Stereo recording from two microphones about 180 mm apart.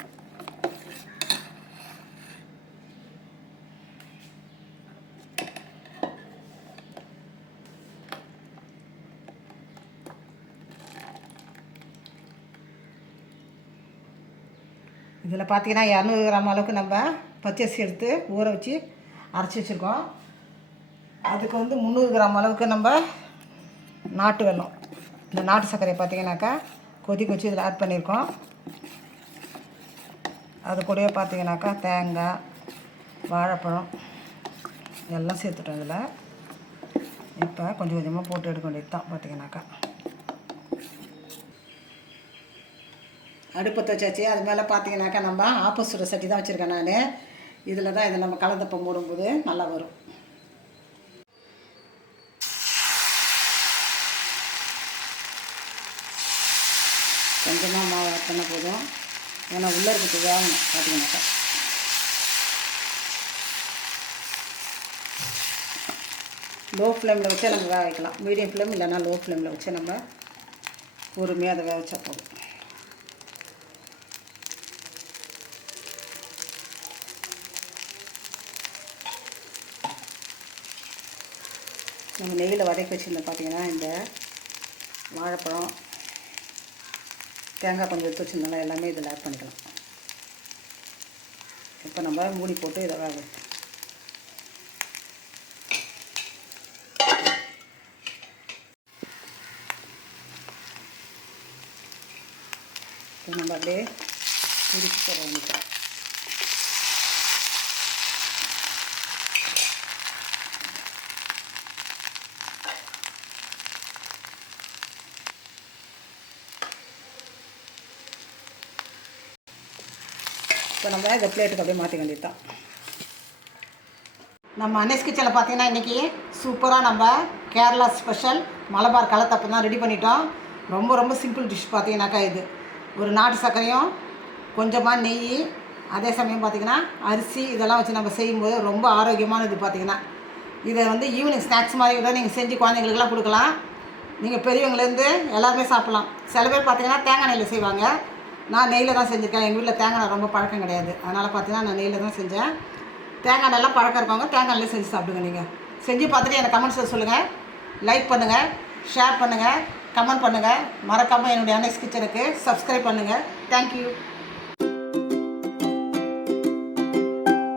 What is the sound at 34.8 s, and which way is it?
Speech, 5° right (ahead or behind).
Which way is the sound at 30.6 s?
5° right (ahead or behind).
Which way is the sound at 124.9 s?
Centre (ahead or behind).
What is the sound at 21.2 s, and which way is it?
A woman's voice, 35° right (ahead or behind).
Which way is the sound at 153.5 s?
5° right (ahead or behind).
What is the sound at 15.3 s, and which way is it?
Speech, 10° right (ahead or behind).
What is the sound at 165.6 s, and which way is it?
Music, 35° left (ahead or behind).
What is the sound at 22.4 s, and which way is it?
A woman's voice, 5° right (ahead or behind).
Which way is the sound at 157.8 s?
Centre (ahead or behind).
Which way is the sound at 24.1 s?
5° right (ahead or behind).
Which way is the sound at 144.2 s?
Centre (ahead or behind).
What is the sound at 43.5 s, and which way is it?
A woman's voice, 50° right (ahead or behind).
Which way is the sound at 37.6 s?
10° right (ahead or behind).